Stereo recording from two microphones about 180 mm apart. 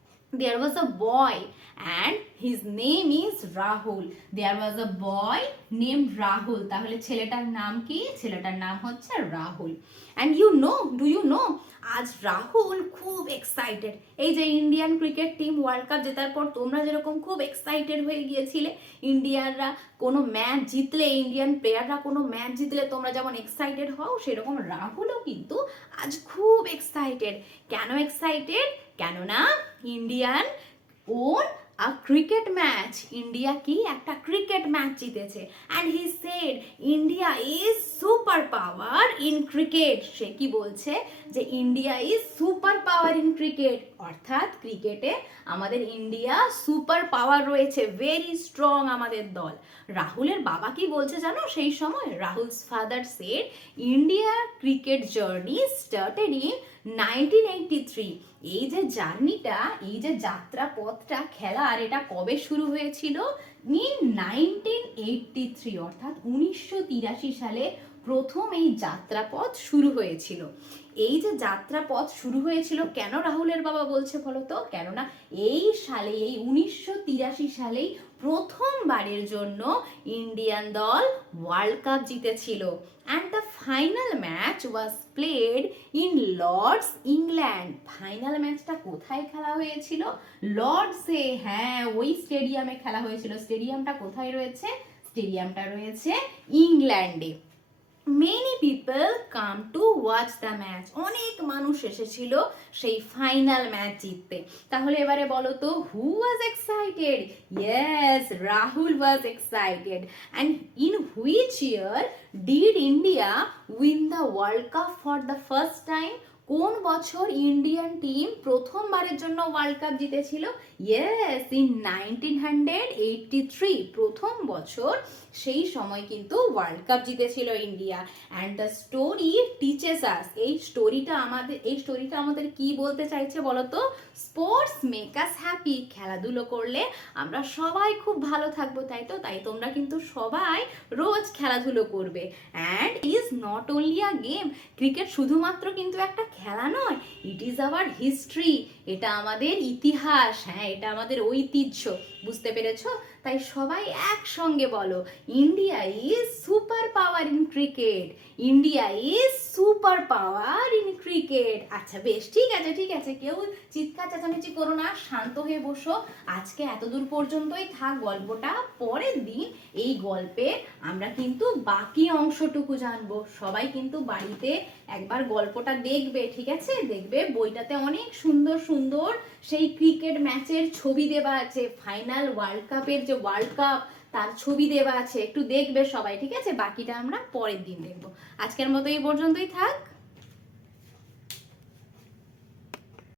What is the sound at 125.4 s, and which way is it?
A woman's voice, 20° right (ahead or behind).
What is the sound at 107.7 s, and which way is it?
A woman's voice, 15° left (ahead or behind).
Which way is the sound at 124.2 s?
10° right (ahead or behind).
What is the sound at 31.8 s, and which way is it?
A woman's voice, 5° left (ahead or behind).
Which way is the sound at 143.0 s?
10° right (ahead or behind).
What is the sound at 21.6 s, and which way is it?
A woman's voice, 10° right (ahead or behind).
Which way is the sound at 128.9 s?
15° right (ahead or behind).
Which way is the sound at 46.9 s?
Centre (ahead or behind).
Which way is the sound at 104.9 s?
5° right (ahead or behind).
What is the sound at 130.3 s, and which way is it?
Speech, 15° right (ahead or behind).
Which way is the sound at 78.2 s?
10° right (ahead or behind).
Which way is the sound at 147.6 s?
Centre (ahead or behind).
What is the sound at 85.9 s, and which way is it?
A child's voice, 15° right (ahead or behind).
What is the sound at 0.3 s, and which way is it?
A woman's voice, 10° right (ahead or behind).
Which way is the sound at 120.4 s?
Centre (ahead or behind).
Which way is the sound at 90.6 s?
5° right (ahead or behind).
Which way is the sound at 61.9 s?
5° right (ahead or behind).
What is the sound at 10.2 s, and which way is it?
A woman's voice, 10° right (ahead or behind).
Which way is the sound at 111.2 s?
10° right (ahead or behind).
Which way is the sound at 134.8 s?
Centre (ahead or behind).